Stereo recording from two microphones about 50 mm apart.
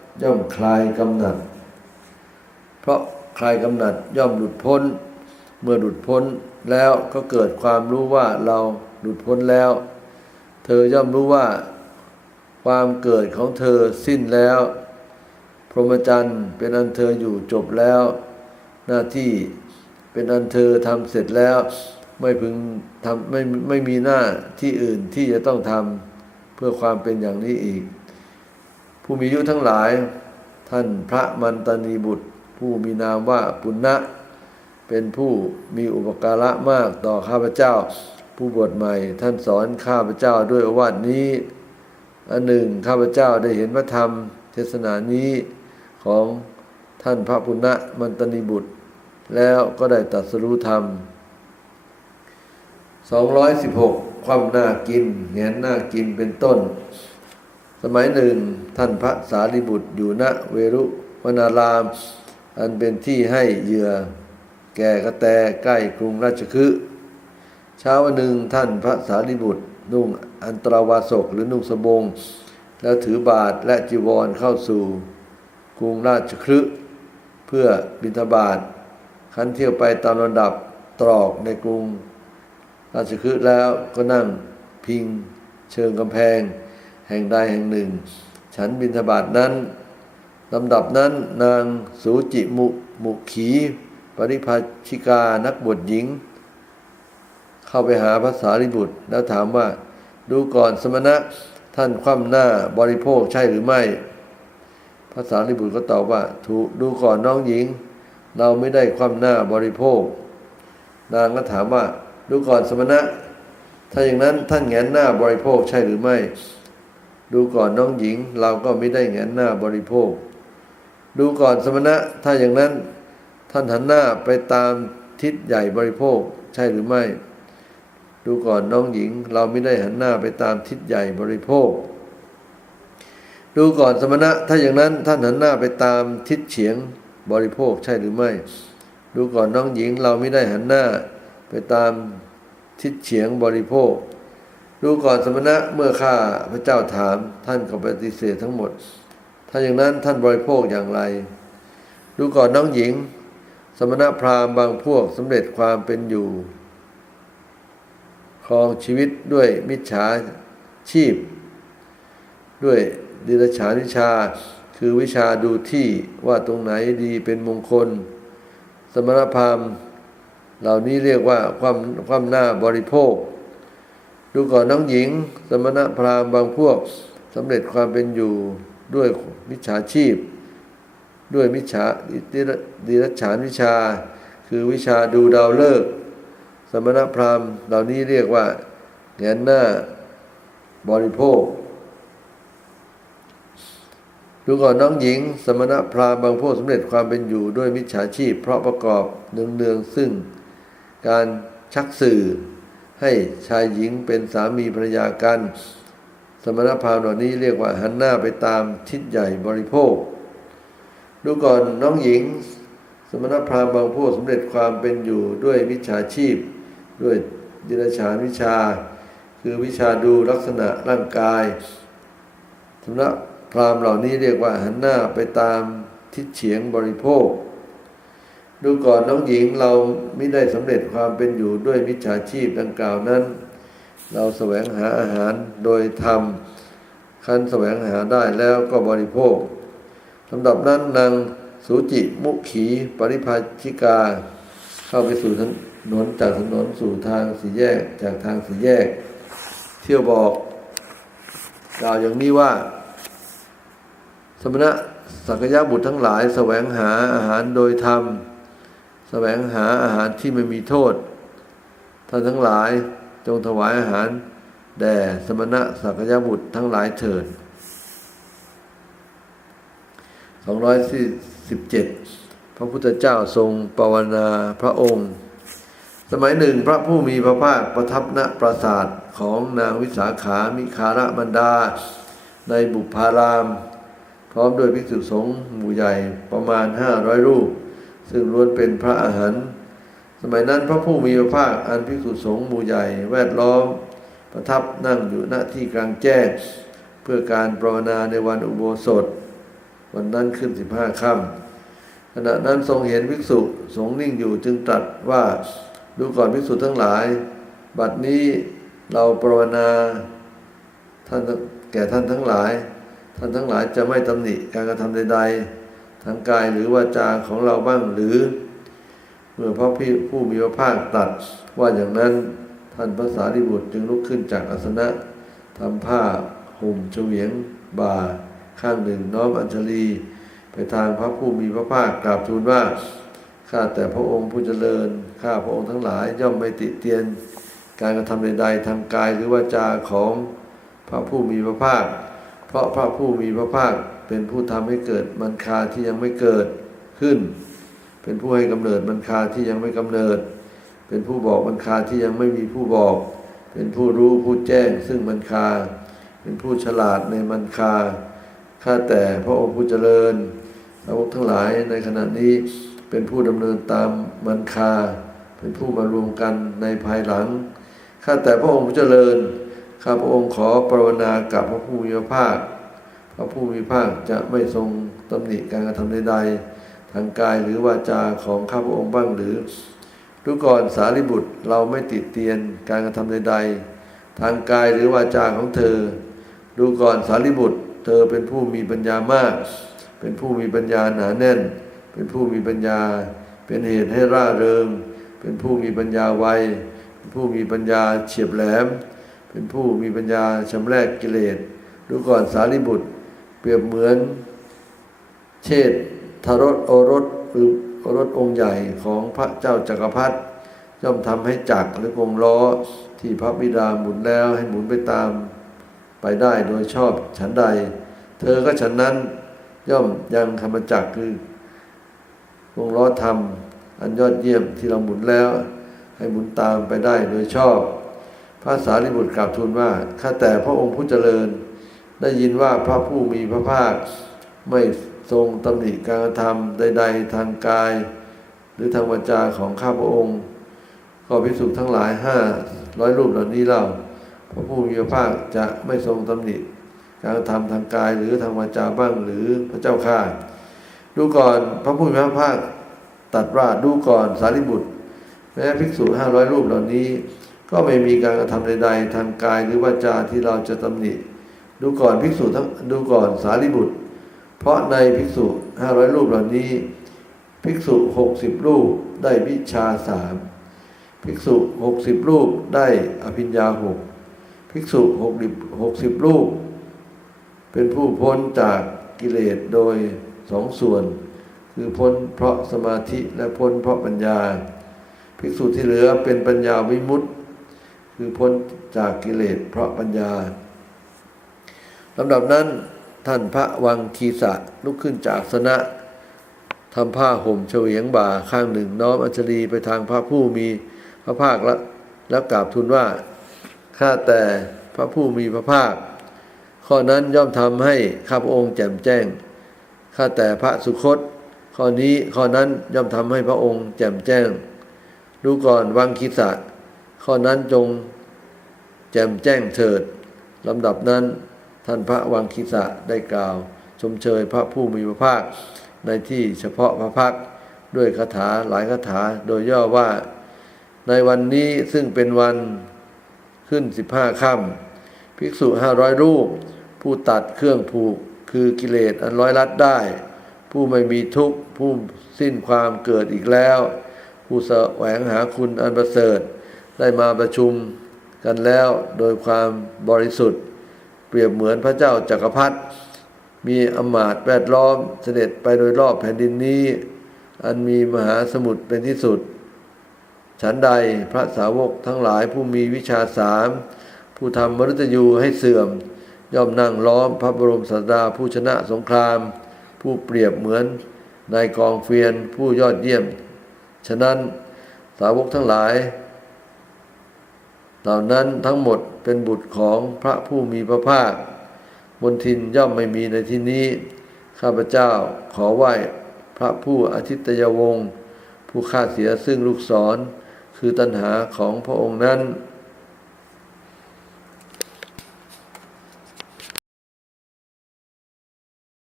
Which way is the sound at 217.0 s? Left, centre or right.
Centre.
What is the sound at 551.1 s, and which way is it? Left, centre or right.
A man's voice, centre.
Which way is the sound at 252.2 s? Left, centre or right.
Centre.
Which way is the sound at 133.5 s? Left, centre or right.
Centre.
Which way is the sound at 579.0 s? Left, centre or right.
Centre.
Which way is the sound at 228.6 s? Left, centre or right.
Centre.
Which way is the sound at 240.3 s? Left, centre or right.
Centre.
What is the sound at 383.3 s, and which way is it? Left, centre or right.
A man's voice, centre.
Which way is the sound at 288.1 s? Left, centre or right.
Centre.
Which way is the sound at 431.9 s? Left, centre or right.
Centre.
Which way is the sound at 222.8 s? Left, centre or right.
Centre.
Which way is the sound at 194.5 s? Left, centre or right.
Centre.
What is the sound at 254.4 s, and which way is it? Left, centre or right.
A man's voice, centre.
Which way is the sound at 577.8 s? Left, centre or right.
Centre.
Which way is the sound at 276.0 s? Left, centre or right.
Centre.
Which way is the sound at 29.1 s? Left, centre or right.
Centre.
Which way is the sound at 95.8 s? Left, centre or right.
Centre.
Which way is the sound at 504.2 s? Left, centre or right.
Centre.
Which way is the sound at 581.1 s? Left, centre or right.
Left.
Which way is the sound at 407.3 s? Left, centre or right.
Centre.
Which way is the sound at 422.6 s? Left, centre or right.
Centre.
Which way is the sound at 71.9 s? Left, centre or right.
Centre.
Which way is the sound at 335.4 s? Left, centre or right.
Centre.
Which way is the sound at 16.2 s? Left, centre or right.
Centre.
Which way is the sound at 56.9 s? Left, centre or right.
Centre.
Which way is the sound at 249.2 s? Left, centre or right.
Right.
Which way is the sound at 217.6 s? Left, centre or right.
Centre.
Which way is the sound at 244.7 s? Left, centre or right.
Centre.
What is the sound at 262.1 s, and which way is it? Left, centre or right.
A man's voice, centre.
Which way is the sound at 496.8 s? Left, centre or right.
Centre.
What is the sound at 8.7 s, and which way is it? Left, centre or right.
Speech, centre.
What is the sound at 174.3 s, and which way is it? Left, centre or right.
A man's voice, centre.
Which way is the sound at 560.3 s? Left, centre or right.
Centre.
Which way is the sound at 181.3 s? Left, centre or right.
Centre.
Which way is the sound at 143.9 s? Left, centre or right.
Centre.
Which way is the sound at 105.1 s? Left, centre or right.
Centre.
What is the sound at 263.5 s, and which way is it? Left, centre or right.
A man's voice, centre.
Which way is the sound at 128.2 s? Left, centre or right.
Centre.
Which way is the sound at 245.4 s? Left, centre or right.
Right.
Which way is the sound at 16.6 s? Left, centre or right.
Centre.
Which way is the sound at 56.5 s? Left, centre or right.
Centre.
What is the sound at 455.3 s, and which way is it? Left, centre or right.
A man's voice, centre.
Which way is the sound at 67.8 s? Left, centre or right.
Centre.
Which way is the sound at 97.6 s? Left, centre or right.
Centre.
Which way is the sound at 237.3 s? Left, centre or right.
Centre.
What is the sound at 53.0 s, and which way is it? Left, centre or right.
A man's voice, centre.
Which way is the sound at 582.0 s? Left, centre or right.
Centre.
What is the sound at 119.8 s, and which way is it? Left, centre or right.
Speech, centre.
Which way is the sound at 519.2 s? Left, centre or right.
Centre.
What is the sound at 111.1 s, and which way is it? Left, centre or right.
A man's voice, centre.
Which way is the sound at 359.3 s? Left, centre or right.
Centre.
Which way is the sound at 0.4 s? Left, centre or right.
Centre.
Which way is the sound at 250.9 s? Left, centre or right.
Right.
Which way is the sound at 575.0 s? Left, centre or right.
Centre.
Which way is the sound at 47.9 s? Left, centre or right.
Centre.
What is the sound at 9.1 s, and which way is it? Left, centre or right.
A man's voice, centre.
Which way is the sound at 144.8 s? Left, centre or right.
Centre.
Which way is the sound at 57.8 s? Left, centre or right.
Centre.